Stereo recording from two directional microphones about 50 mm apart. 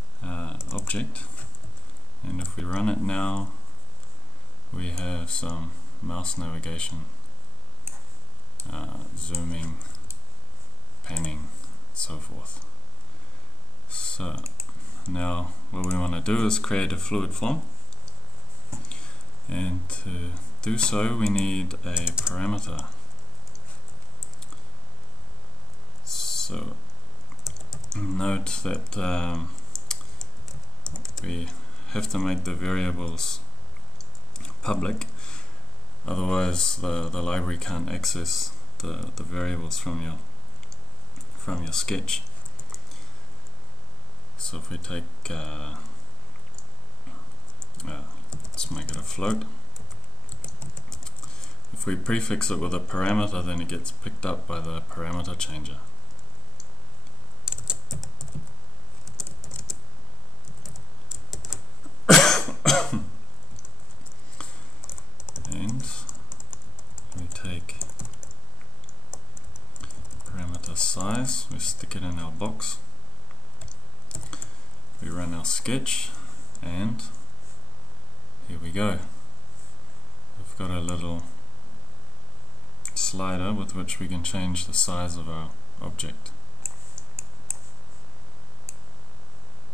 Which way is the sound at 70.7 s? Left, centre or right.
Centre.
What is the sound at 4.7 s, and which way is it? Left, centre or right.
Speech, centre.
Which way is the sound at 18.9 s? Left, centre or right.
Centre.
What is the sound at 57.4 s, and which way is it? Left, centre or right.
Typing, centre.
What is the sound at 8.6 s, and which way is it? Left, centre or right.
Speech, centre.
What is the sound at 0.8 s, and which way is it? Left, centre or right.
Speech, left.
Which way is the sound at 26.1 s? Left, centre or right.
Centre.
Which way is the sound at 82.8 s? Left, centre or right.
Centre.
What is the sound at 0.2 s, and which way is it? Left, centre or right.
Typing, left.